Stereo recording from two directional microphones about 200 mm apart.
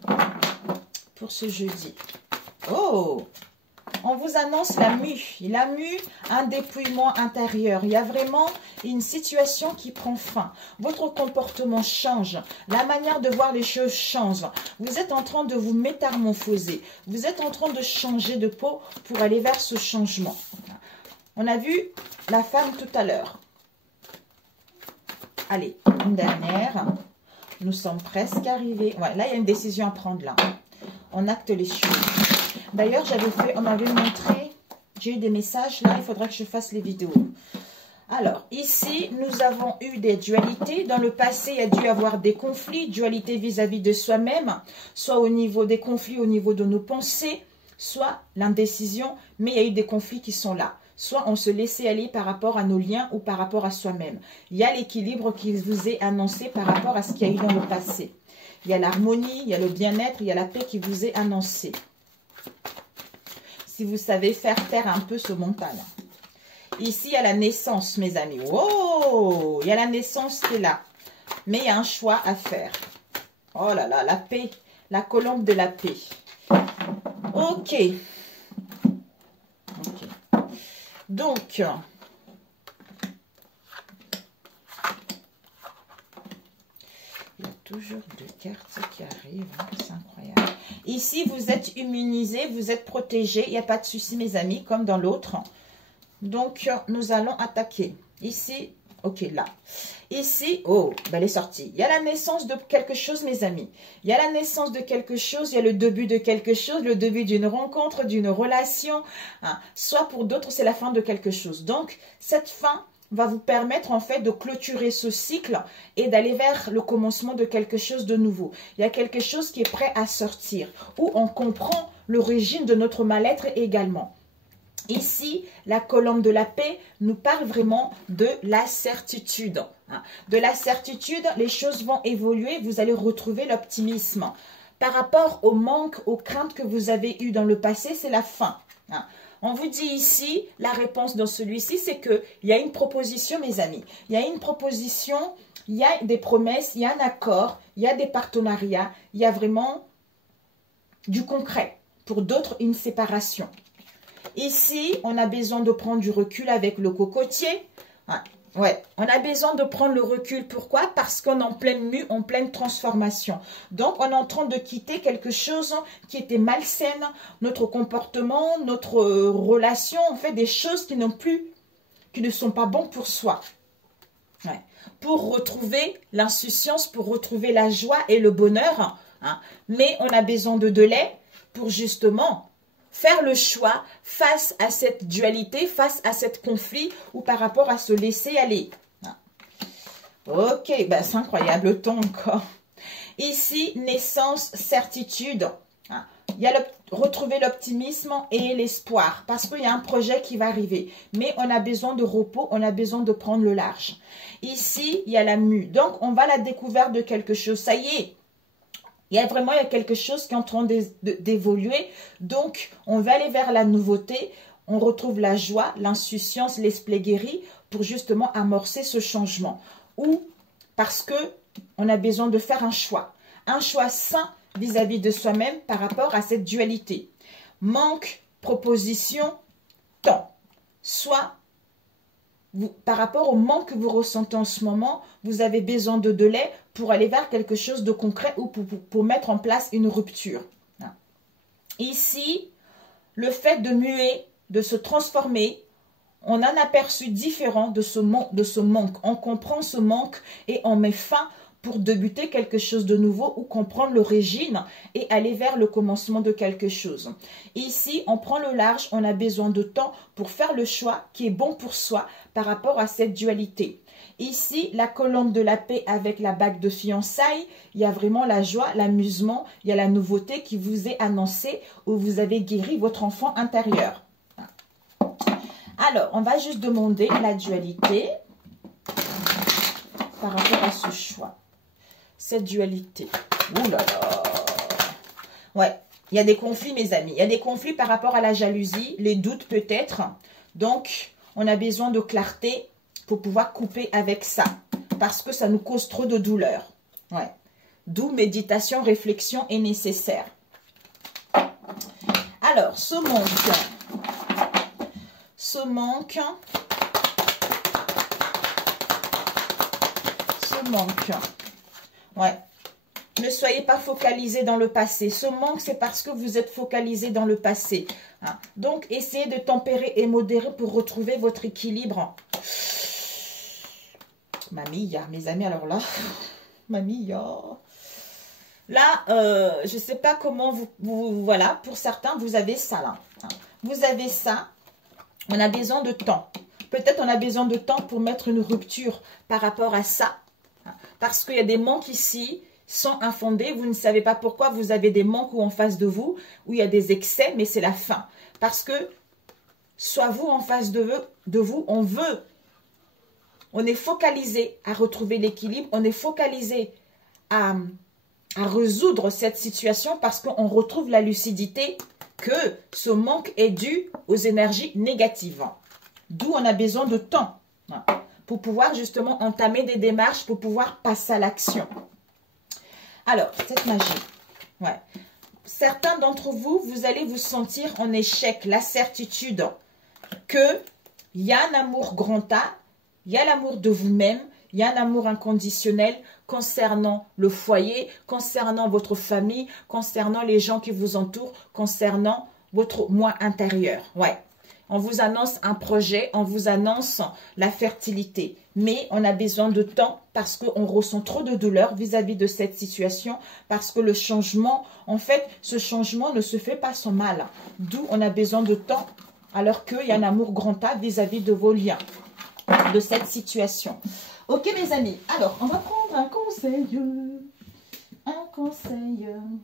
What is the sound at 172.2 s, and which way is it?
Speech, 40° right (ahead or behind).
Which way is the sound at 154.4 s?
35° right (ahead or behind).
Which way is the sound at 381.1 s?
45° right (ahead or behind).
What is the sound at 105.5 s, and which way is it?
Speech, 45° right (ahead or behind).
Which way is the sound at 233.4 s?
40° right (ahead or behind).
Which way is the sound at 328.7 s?
45° right (ahead or behind).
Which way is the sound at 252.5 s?
40° right (ahead or behind).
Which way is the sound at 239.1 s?
40° right (ahead or behind).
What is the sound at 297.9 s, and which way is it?
Speech, 45° right (ahead or behind).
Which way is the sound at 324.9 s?
40° right (ahead or behind).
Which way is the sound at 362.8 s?
45° right (ahead or behind).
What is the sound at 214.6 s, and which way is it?
A woman's voice, 40° right (ahead or behind).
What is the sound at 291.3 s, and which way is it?
A woman's voice, 40° right (ahead or behind).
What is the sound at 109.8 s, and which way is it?
Speech, 45° right (ahead or behind).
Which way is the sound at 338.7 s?
45° right (ahead or behind).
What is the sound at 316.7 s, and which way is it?
Speech, 40° right (ahead or behind).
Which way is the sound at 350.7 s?
45° right (ahead or behind).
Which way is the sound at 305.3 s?
40° right (ahead or behind).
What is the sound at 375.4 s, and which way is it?
A woman's voice, 45° right (ahead or behind).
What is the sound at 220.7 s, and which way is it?
A woman's voice, 40° right (ahead or behind).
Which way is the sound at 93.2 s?
35° right (ahead or behind).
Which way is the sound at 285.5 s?
35° right (ahead or behind).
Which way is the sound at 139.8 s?
45° right (ahead or behind).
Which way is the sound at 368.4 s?
40° right (ahead or behind).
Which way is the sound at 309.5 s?
20° right (ahead or behind).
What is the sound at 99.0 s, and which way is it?
Speech, 40° right (ahead or behind).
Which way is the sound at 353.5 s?
40° right (ahead or behind).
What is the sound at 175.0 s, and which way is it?
Speech, 45° right (ahead or behind).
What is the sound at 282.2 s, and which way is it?
A woman's voice, 40° right (ahead or behind).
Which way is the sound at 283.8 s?
20° right (ahead or behind).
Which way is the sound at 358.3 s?
40° right (ahead or behind).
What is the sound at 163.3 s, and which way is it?
Speech, 35° right (ahead or behind).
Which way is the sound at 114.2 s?
40° right (ahead or behind).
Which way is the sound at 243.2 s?
40° right (ahead or behind).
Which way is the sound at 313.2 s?
40° right (ahead or behind).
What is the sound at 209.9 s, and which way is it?
A woman's voice, 40° right (ahead or behind).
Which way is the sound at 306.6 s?
20° right (ahead or behind).